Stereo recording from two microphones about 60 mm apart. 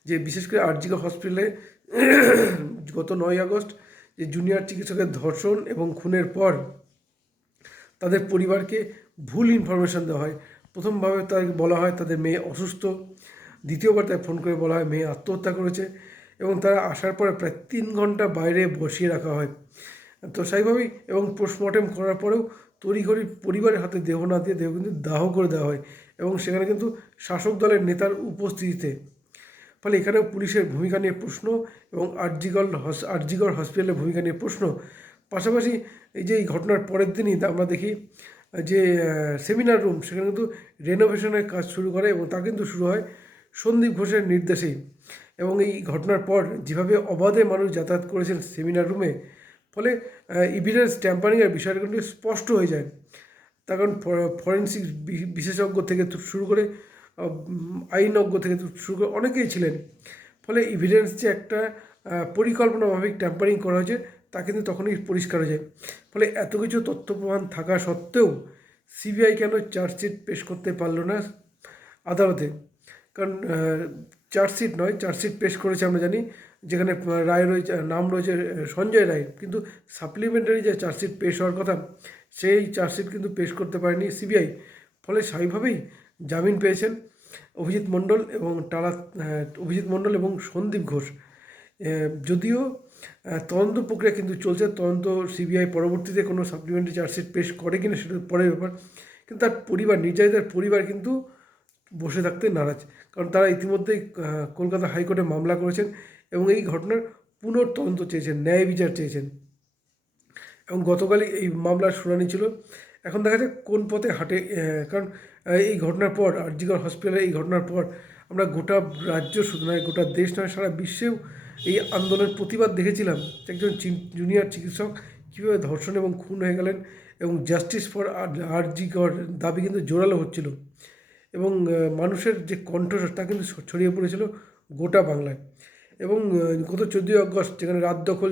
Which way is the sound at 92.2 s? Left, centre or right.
Right.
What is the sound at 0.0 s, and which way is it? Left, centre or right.
Speech, right.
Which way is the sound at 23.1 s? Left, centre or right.
Right.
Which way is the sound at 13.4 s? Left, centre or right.
Right.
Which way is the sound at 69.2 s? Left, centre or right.
Right.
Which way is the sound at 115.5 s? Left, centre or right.
Right.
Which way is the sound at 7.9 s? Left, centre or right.
Right.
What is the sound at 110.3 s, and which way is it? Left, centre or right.
A man's voice, right.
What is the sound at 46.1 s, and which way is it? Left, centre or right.
Speech, right.